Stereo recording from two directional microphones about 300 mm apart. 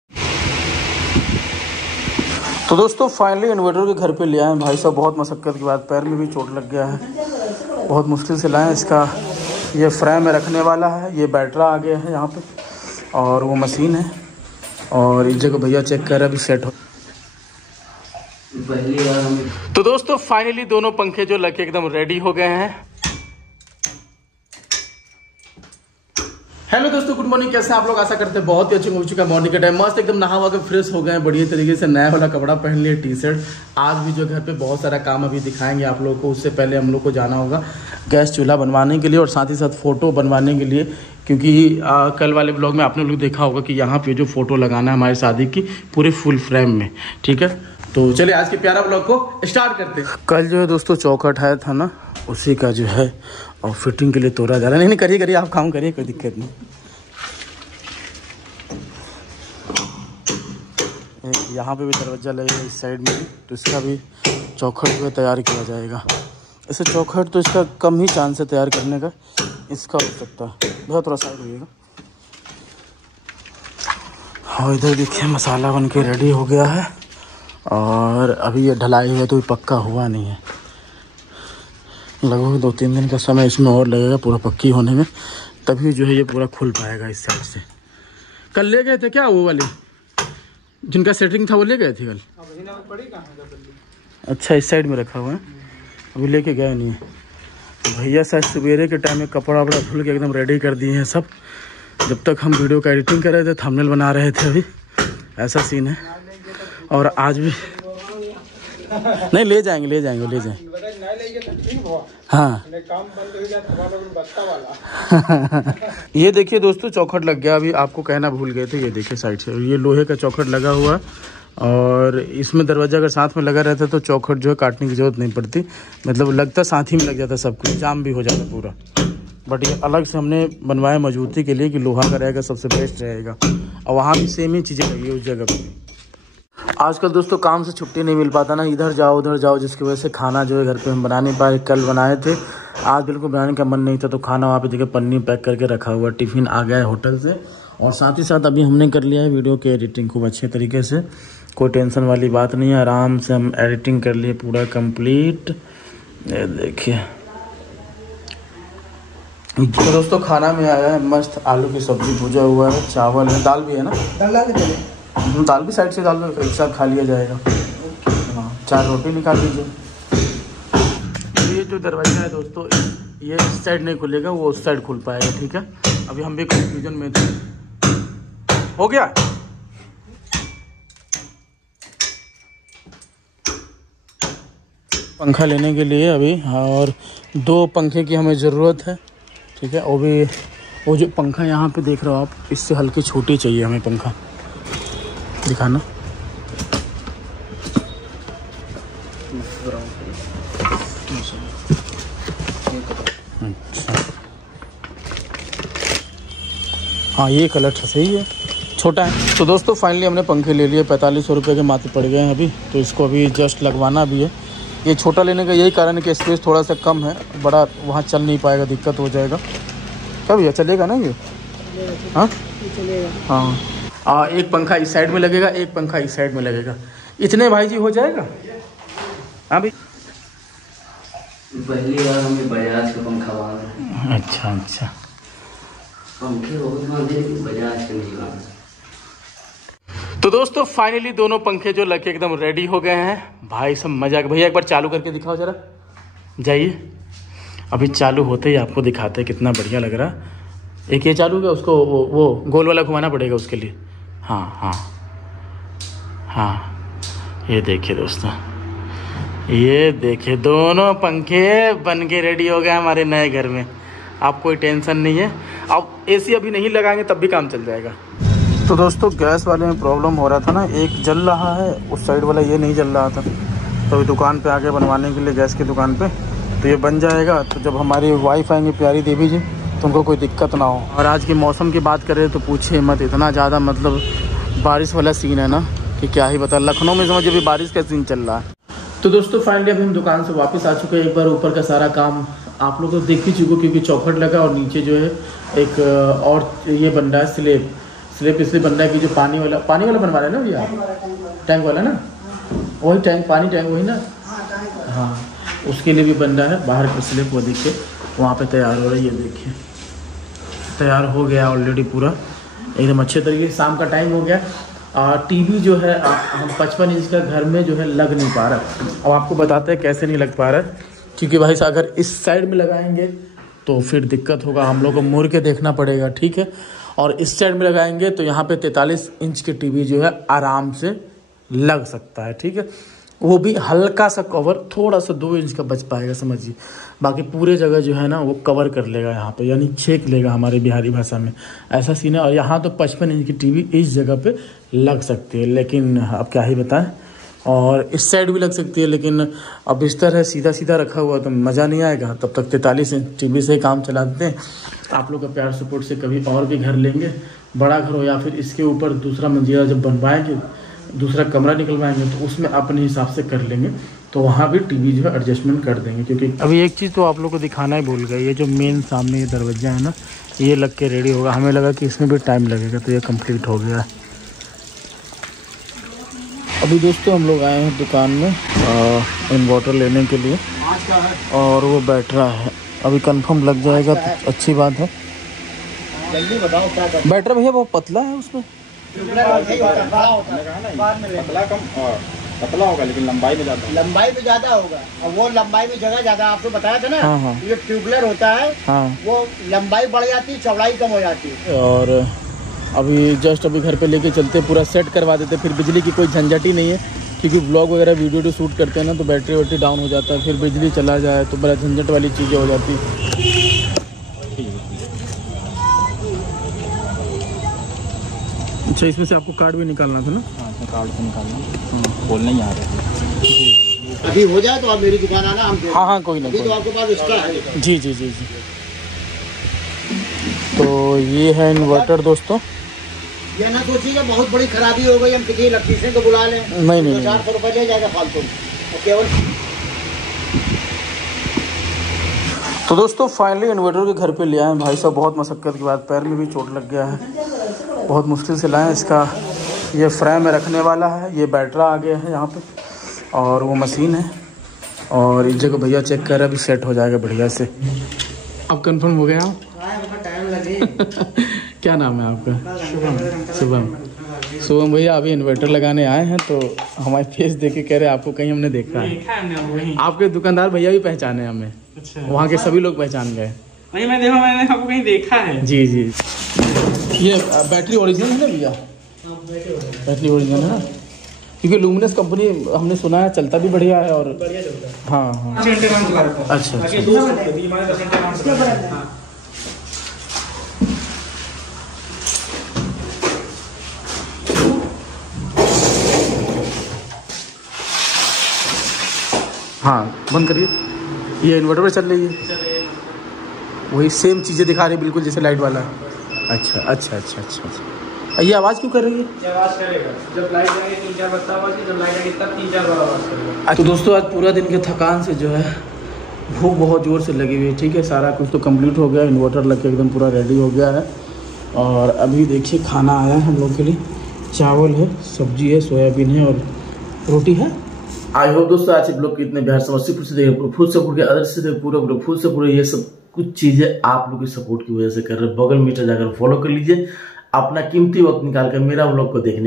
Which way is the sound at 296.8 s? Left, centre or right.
Centre.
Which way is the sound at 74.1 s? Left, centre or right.
Centre.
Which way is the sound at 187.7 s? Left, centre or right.
Centre.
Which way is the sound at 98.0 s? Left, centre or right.
Centre.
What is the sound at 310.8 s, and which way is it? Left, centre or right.
Speech, centre.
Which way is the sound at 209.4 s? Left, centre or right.
Centre.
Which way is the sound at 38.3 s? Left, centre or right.
Centre.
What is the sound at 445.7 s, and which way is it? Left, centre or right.
A man's voice, centre.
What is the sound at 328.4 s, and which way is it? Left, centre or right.
A man's voice, centre.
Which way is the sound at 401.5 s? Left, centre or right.
Centre.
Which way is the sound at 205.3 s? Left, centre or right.
Centre.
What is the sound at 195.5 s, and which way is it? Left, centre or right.
Speech, centre.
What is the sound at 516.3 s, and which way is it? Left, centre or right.
A man's voice, centre.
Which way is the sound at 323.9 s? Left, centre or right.
Centre.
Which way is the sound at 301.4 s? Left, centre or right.
Centre.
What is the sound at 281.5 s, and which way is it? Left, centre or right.
Speech, centre.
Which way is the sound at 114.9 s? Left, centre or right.
Centre.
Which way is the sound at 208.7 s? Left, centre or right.
Centre.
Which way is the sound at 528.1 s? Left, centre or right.
Centre.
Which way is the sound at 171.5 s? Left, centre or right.
Centre.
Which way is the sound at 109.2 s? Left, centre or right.
Centre.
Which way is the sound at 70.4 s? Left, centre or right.
Centre.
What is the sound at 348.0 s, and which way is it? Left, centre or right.
Speech, centre.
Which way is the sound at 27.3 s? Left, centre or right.
Centre.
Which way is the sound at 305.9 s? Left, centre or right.
Centre.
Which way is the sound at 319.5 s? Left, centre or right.
Centre.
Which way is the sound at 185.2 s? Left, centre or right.
Centre.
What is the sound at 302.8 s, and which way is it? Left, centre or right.
Speech, centre.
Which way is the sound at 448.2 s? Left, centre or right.
Centre.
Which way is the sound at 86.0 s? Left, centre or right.
Centre.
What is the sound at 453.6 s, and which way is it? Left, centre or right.
Speech, centre.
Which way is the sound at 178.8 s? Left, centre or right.
Centre.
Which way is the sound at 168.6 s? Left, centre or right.
Centre.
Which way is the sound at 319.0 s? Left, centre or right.
Centre.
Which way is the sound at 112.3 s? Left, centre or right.
Centre.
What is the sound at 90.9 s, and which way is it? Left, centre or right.
Speech, centre.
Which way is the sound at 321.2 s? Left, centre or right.
Centre.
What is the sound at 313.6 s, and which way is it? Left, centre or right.
Speech, centre.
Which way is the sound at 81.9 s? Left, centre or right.
Centre.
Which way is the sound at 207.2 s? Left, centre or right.
Centre.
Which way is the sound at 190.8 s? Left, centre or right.
Right.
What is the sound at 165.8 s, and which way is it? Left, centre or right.
Speech, centre.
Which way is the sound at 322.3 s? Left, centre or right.
Centre.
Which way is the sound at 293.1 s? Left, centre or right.
Centre.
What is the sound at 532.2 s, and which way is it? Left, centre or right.
A man's voice, centre.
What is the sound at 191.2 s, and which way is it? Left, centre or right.
Speech, centre.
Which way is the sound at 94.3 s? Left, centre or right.
Centre.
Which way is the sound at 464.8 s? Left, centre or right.
Centre.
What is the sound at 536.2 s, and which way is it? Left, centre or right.
A man's voice, centre.